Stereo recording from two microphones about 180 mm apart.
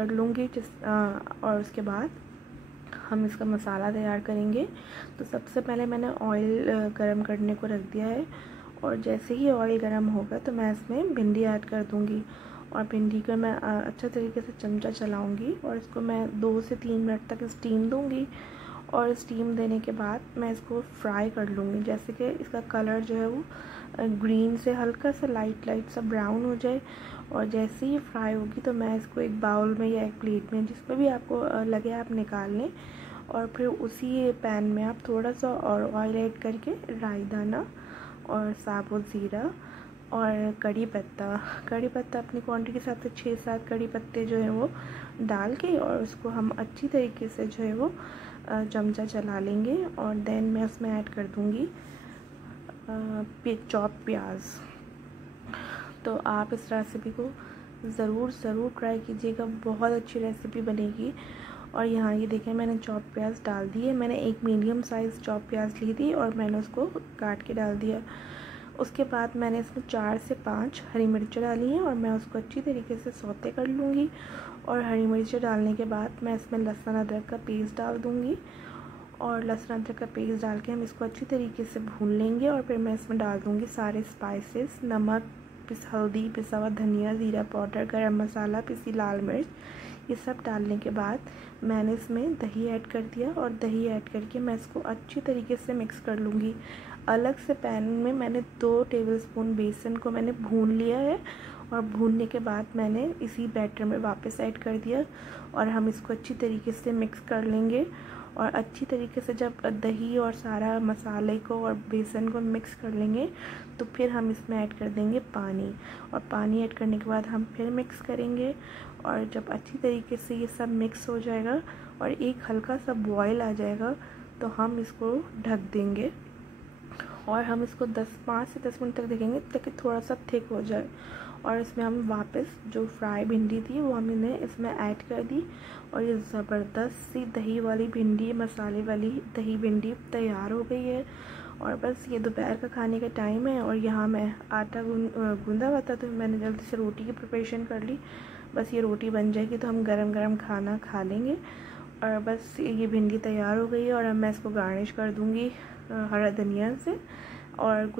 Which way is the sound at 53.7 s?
15° right (ahead or behind).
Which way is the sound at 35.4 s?
20° right (ahead or behind).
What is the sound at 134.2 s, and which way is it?
A woman's voice, 5° right (ahead or behind).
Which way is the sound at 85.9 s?
10° right (ahead or behind).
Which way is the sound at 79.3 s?
5° right (ahead or behind).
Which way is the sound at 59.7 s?
25° right (ahead or behind).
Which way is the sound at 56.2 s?
5° right (ahead or behind).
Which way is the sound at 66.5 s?
20° right (ahead or behind).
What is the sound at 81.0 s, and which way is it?
A woman's voice, 5° right (ahead or behind).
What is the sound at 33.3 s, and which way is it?
A woman's voice, 15° right (ahead or behind).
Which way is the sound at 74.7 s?
5° right (ahead or behind).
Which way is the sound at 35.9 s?
10° right (ahead or behind).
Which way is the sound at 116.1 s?
10° right (ahead or behind).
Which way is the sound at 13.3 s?
5° right (ahead or behind).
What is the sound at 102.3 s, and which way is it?
A woman's voice, 5° right (ahead or behind).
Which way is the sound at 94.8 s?
10° right (ahead or behind).